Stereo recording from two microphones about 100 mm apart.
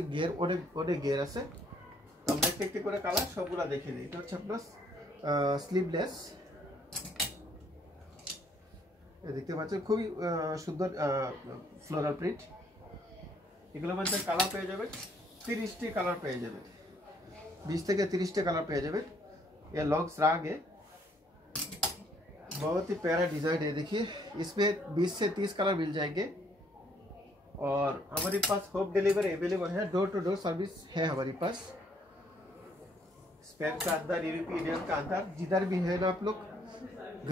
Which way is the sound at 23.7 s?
50° right (ahead or behind).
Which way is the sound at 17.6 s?
35° right (ahead or behind).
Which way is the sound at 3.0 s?
25° right (ahead or behind).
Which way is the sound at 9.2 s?
40° right (ahead or behind).